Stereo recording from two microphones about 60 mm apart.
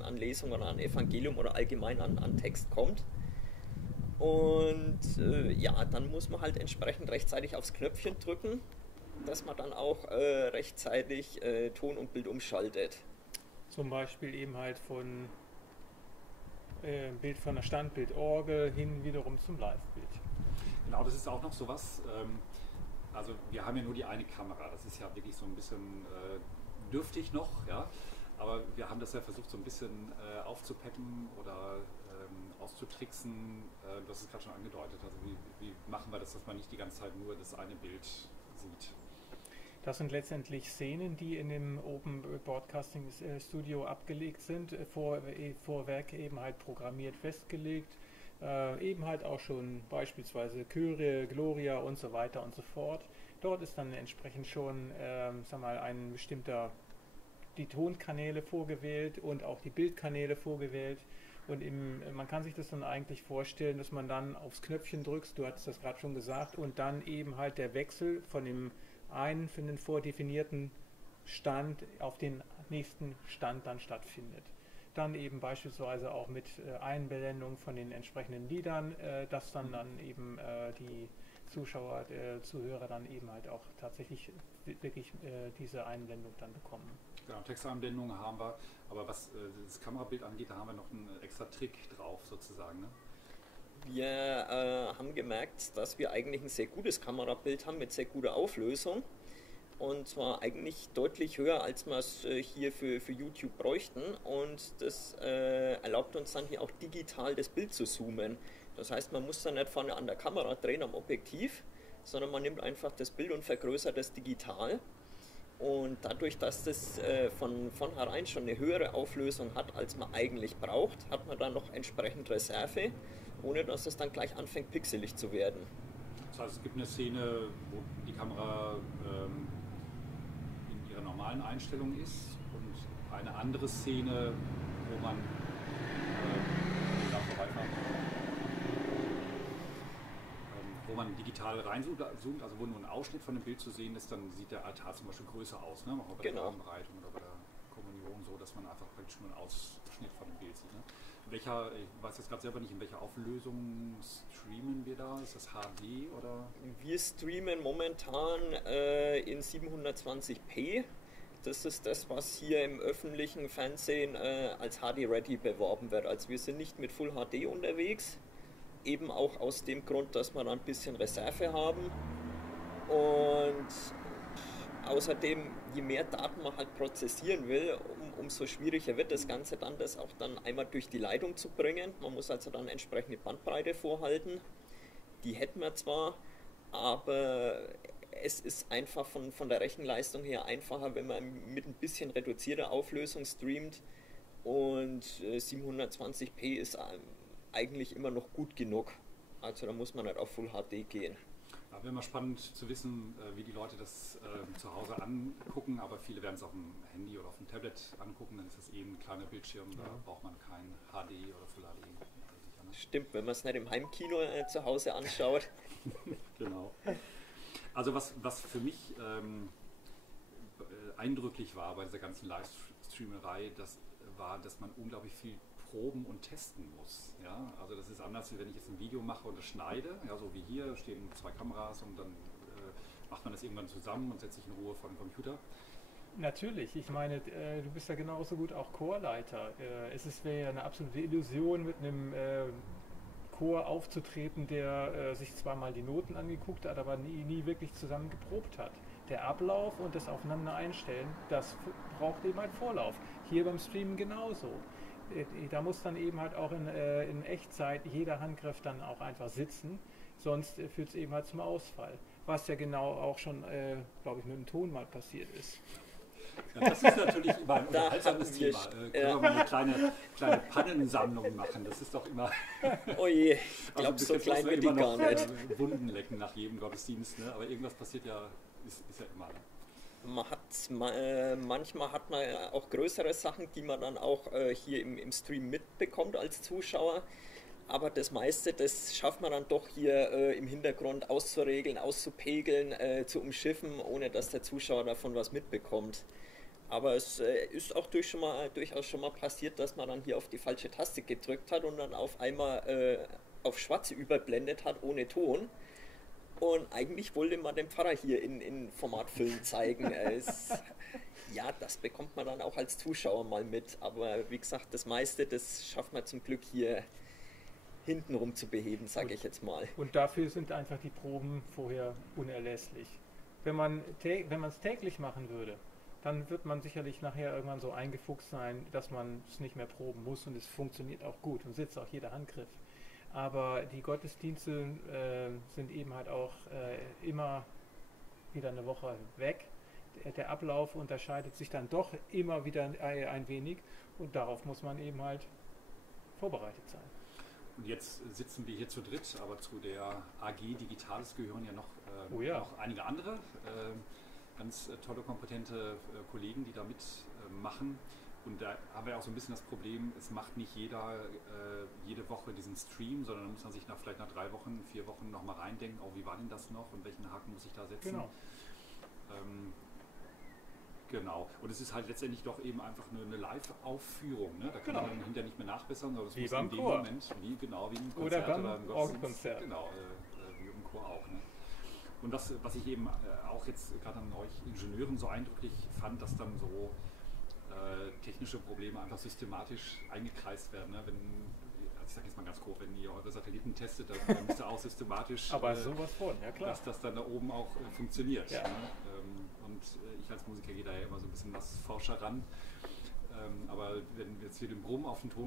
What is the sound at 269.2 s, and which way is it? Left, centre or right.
Speech, centre.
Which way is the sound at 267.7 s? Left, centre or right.
Centre.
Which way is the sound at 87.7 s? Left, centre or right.
Right.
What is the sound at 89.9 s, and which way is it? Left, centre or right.
Speech, right.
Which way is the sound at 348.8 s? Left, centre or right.
Centre.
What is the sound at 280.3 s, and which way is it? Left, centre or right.
Speech, centre.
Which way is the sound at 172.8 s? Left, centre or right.
Centre.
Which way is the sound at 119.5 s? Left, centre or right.
Centre.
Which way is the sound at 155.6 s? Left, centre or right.
Right.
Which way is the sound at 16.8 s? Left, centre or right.
Centre.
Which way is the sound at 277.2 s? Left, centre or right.
Right.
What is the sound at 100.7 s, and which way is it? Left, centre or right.
Speech, centre.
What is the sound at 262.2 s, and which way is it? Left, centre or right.
Speech, centre.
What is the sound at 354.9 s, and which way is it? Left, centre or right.
Speech, centre.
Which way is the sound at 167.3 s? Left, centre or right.
Centre.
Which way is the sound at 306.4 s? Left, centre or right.
Centre.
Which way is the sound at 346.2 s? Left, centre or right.
Centre.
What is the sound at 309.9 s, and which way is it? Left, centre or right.
Speech, centre.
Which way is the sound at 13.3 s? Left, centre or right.
Centre.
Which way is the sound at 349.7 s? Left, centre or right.
Centre.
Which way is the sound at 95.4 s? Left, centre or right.
Centre.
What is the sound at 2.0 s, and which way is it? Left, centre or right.
Speech, centre.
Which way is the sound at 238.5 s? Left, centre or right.
Centre.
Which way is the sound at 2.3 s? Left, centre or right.
Centre.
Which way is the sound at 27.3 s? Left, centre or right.
Centre.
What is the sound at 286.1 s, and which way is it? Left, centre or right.
Speech, centre.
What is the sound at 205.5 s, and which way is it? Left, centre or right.
Speech, right.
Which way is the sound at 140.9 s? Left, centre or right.
Right.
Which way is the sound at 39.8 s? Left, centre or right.
Centre.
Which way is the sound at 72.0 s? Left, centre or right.
Centre.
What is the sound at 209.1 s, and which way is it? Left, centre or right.
Speech, centre.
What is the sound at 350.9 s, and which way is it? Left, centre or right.
Speech, right.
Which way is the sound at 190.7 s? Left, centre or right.
Centre.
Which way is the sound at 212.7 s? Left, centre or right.
Centre.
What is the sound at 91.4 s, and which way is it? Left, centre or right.
Speech, centre.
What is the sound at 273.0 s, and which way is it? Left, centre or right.
Speech, centre.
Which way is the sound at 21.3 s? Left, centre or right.
Right.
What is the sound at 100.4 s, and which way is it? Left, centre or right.
Speech, centre.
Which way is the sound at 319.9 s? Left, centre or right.
Right.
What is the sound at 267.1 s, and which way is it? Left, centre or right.
Speech, centre.